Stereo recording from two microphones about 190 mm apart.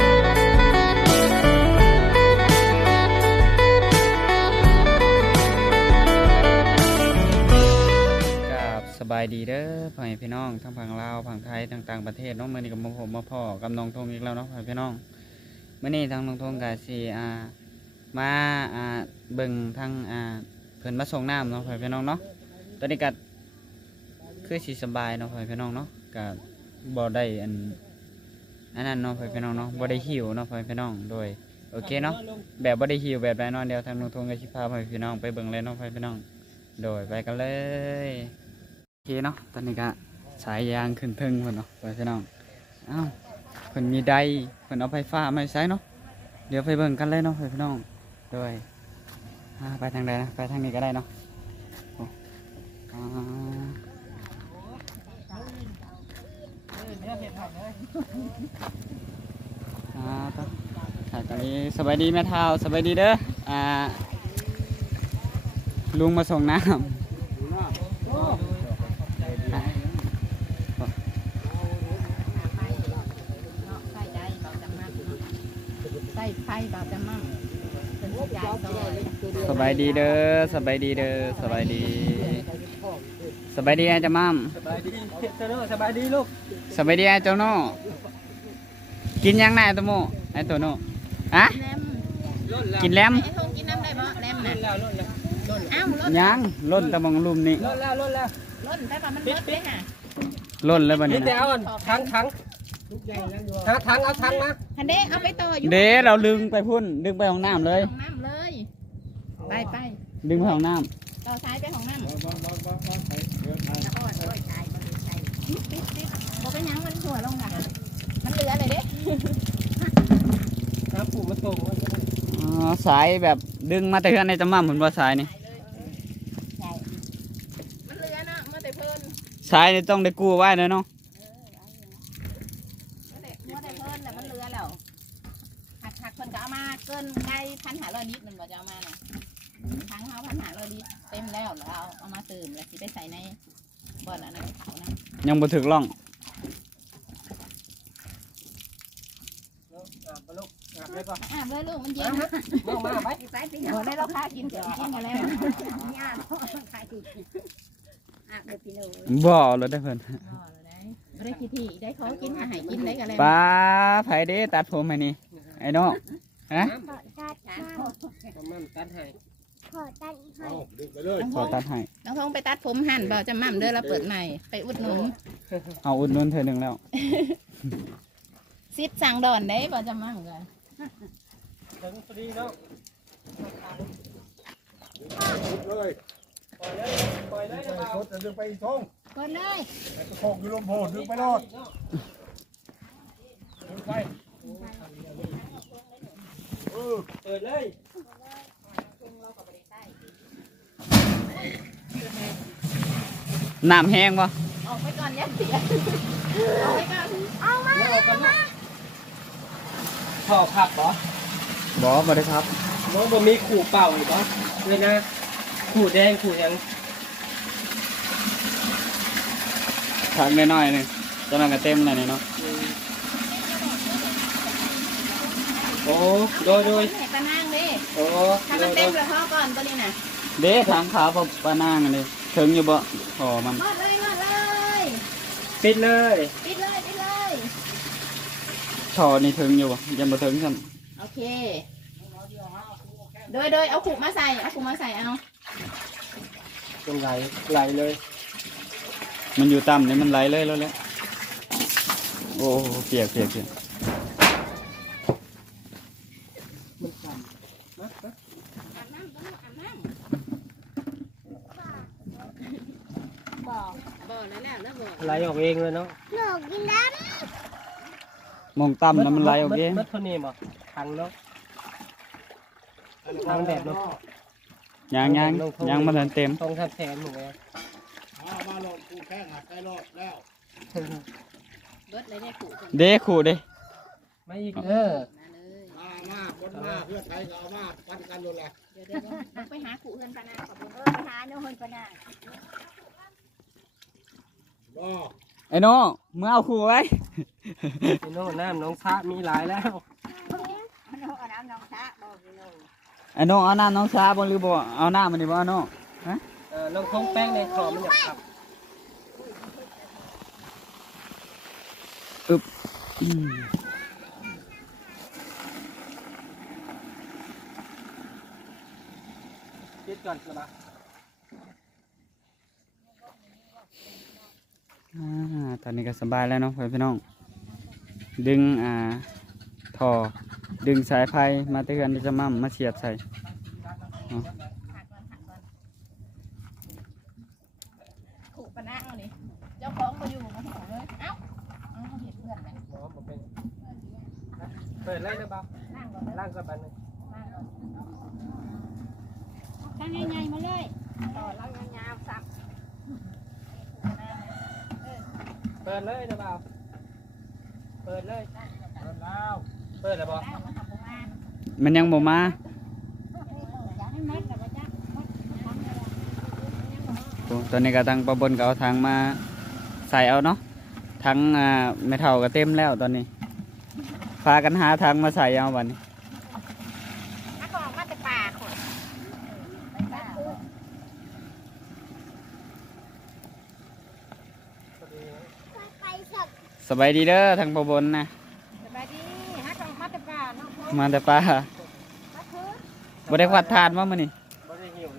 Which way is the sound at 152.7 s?
15° left (ahead or behind).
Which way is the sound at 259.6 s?
55° left (ahead or behind).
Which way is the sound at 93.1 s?
65° right (ahead or behind).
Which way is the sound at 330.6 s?
15° left (ahead or behind).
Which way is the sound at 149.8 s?
Centre (ahead or behind).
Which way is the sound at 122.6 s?
20° right (ahead or behind).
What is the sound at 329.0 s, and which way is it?
Chicken, 60° right (ahead or behind).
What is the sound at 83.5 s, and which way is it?
Speech, 10° left (ahead or behind).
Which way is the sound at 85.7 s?
10° left (ahead or behind).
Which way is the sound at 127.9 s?
60° left (ahead or behind).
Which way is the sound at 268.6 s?
20° left (ahead or behind).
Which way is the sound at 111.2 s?
50° left (ahead or behind).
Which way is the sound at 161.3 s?
30° left (ahead or behind).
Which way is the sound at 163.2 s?
10° left (ahead or behind).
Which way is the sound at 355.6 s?
15° right (ahead or behind).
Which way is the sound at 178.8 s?
40° right (ahead or behind).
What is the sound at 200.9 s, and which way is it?
Slam, 20° left (ahead or behind).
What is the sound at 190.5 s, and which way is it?
Speech, 20° right (ahead or behind).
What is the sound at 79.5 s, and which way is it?
Speech, 5° left (ahead or behind).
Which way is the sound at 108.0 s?
60° left (ahead or behind).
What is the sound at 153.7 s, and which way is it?
Speech, 5° left (ahead or behind).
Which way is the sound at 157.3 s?
40° left (ahead or behind).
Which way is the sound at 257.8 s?
40° left (ahead or behind).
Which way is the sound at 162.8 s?
60° left (ahead or behind).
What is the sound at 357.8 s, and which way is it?
Speech, 10° right (ahead or behind).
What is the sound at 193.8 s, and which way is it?
Speech, 5° left (ahead or behind).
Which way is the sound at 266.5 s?
50° left (ahead or behind).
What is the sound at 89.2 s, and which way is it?
Speech, centre (ahead or behind).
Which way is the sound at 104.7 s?
40° left (ahead or behind).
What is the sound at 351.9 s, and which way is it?
Vehicle, 10° left (ahead or behind).